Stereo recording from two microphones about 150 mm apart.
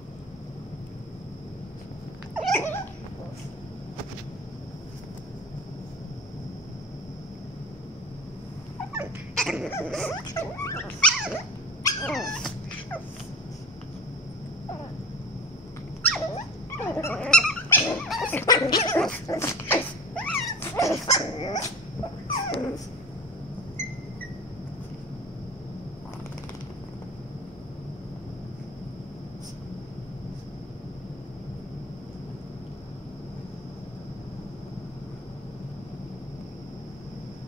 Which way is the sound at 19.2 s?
20° left (ahead or behind).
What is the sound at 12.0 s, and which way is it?
Cat, centre (ahead or behind).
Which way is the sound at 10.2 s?
20° left (ahead or behind).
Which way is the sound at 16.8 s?
15° left (ahead or behind).